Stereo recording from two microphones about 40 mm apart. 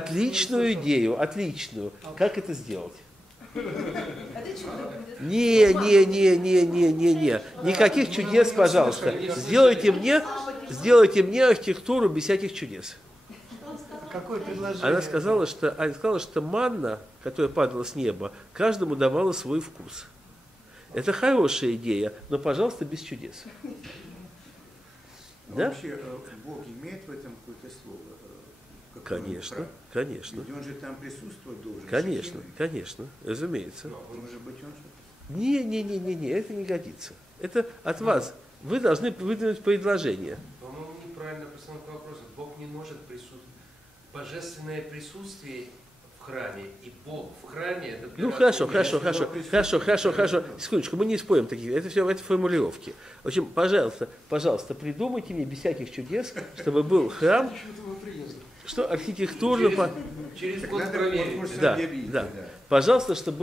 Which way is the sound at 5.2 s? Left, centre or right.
Centre.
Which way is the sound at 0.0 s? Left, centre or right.
Centre.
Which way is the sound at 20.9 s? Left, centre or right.
Right.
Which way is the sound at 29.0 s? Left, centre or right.
Centre.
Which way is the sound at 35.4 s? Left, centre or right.
Centre.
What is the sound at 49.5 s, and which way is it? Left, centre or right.
Speech, centre.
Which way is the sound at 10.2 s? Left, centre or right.
Centre.